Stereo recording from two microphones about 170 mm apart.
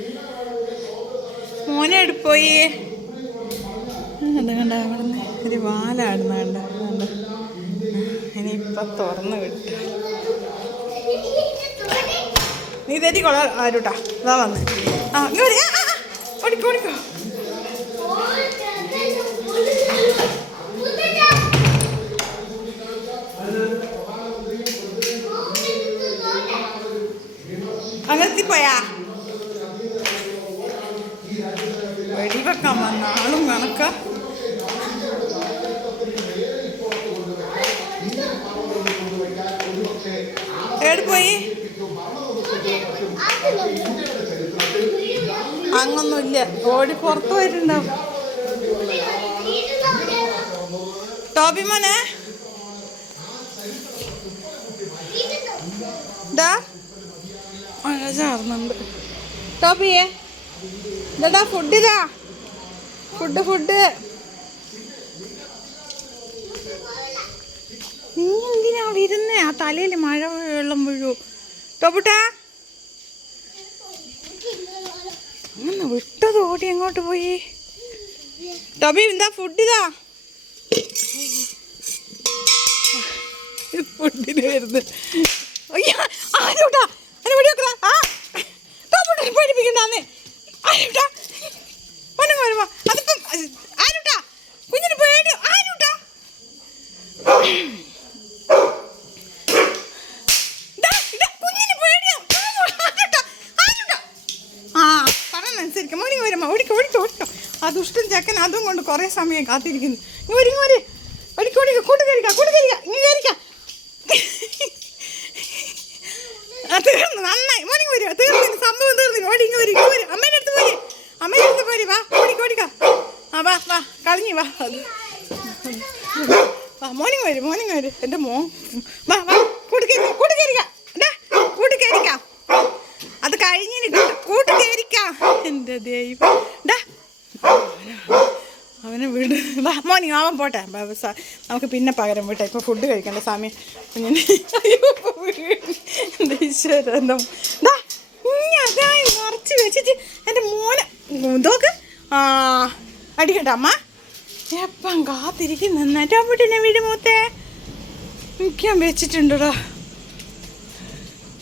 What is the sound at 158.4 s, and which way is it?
Speech, centre (ahead or behind).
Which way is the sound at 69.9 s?
5° right (ahead or behind).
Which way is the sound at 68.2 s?
20° right (ahead or behind).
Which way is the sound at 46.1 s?
5° left (ahead or behind).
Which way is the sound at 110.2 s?
10° right (ahead or behind).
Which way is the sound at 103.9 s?
15° right (ahead or behind).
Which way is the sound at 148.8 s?
Centre (ahead or behind).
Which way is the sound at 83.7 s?
15° left (ahead or behind).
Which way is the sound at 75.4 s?
15° right (ahead or behind).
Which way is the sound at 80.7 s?
5° left (ahead or behind).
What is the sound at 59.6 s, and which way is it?
A woman's voice, 30° right (ahead or behind).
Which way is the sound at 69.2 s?
20° right (ahead or behind).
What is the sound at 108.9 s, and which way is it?
Speech, 20° left (ahead or behind).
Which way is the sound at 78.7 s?
5° left (ahead or behind).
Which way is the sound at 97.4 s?
Centre (ahead or behind).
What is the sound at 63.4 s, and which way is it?
Speech, 25° right (ahead or behind).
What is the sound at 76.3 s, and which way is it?
Speech, 5° right (ahead or behind).